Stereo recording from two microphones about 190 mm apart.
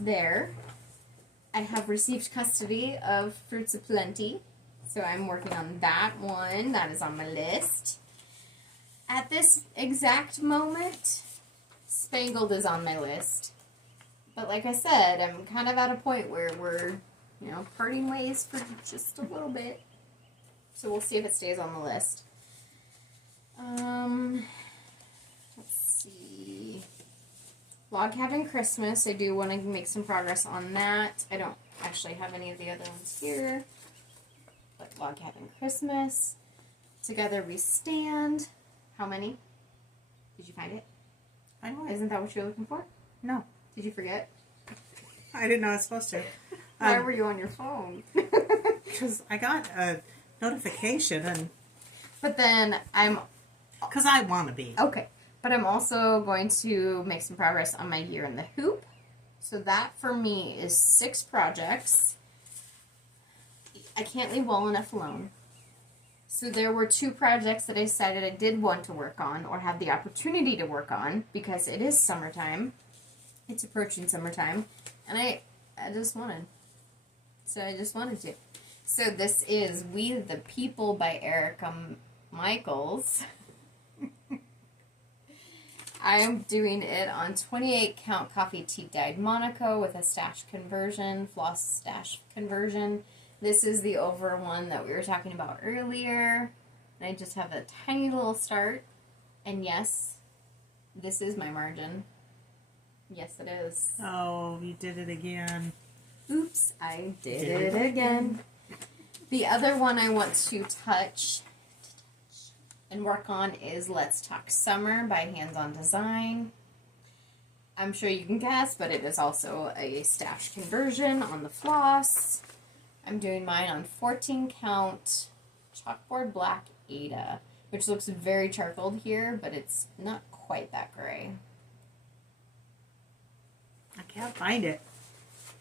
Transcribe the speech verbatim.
there. I have received custody of Fruits of Plenty, so I'm working on that one. That is on my list. At this exact moment, Spangled is on my list. But like I said, I'm kind of at a point where we're, you know, parting ways for just a little bit. So we'll see if it stays on the list. Um, let's see. Log Cabin Christmas. I do want to make some progress on that. I don't actually have any of the other ones here. But Log Cabin Christmas. Together We Stand. How many? Did you find it? I know. Isn't that what you're looking for? No. Did you forget? I didn't know I was supposed to. Why um, were you on your phone? Because I got a notification and... But then I'm... Because I want to be. Okay. But I'm also going to make some progress on my Year in the Hoop. So that, for me, is six projects. I can't leave well enough alone. So there were two projects that I decided I did want to work on, or have the opportunity to work on, because it is summertime. It's approaching summertime. And I, I just wanted. So I just wanted to. So this is We the People by Erica Michaels. I'm doing it on twenty-eight count coffee tea dyed Monaco with a stash conversion, floss stash conversion. This is the over one that we were talking about earlier. And I just have a tiny little start. And yes, this is my margin. Yes, it is. Oh, you did it again. Oops, I did, did it again. The other one I want to touch and work on is Let's Talk Summer by Hands On Design. I'm sure you can guess, but it is also a stash conversion on the floss. I'm doing mine on fourteen count chalkboard black Ada, which looks very charcoaled here, but it's not quite that gray. I can't find it.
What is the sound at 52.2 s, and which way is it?
Speech, 20° left (ahead or behind).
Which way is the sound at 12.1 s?
25° left (ahead or behind).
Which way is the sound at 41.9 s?
15° left (ahead or behind).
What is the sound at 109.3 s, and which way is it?
A woman's voice, 20° left (ahead or behind).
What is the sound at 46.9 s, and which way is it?
Speech, 15° left (ahead or behind).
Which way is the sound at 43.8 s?
15° left (ahead or behind).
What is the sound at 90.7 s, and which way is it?
A woman's voice, 25° left (ahead or behind).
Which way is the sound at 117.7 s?
30° left (ahead or behind).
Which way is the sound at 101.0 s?
30° left (ahead or behind).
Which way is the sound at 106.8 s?
15° left (ahead or behind).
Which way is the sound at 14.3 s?
25° left (ahead or behind).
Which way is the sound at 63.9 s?
25° left (ahead or behind).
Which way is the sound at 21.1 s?
20° left (ahead or behind).